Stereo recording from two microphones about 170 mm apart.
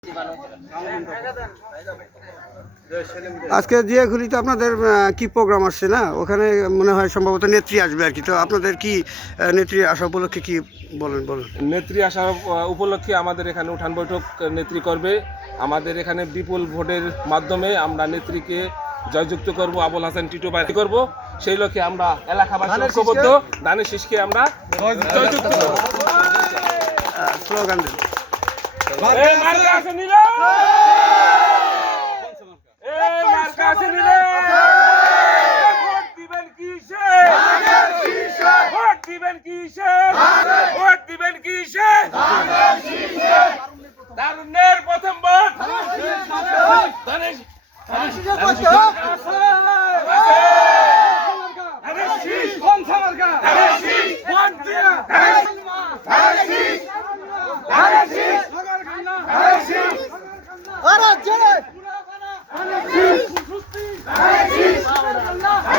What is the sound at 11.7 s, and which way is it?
A man's voice, 35° right (ahead or behind).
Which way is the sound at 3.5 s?
Centre (ahead or behind).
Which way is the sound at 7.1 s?
15° right (ahead or behind).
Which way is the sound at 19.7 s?
5° right (ahead or behind).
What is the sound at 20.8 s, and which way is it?
A man's voice, 30° right (ahead or behind).